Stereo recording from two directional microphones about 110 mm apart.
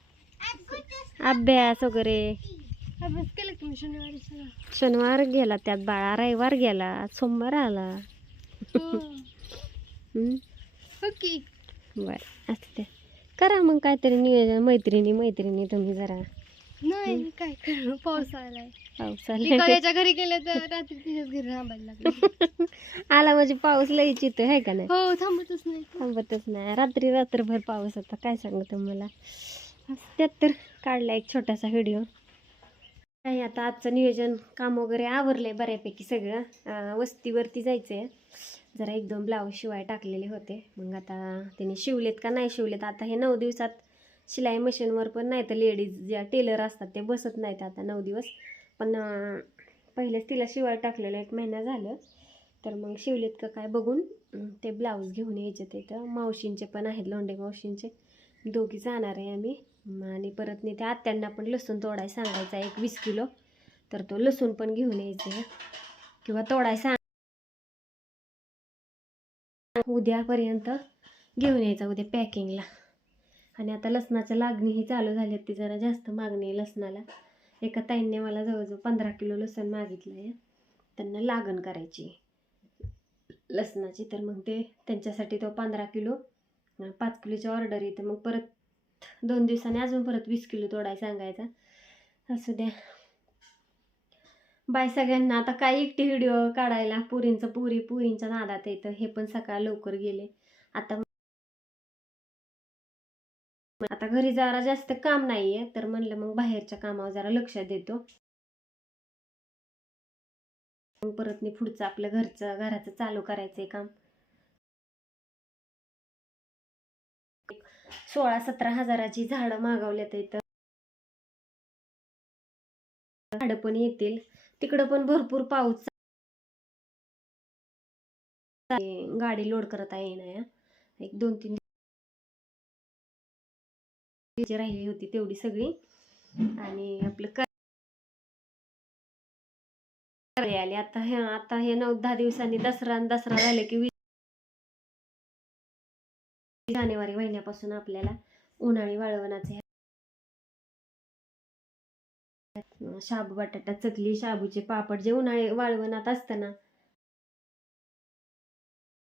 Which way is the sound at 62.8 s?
Centre (ahead or behind).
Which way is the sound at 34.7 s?
10° right (ahead or behind).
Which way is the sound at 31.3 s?
5° right (ahead or behind).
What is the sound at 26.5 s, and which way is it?
Speech, 45° right (ahead or behind).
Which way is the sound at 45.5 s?
20° right (ahead or behind).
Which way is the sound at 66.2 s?
Centre (ahead or behind).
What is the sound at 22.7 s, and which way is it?
A woman's voice, 25° right (ahead or behind).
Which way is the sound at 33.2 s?
10° right (ahead or behind).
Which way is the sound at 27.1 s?
15° right (ahead or behind).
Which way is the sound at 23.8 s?
20° right (ahead or behind).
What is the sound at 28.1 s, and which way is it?
Speech, 25° right (ahead or behind).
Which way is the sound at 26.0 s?
30° right (ahead or behind).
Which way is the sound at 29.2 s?
35° right (ahead or behind).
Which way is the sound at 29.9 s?
15° right (ahead or behind).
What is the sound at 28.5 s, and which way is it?
Speech, 40° right (ahead or behind).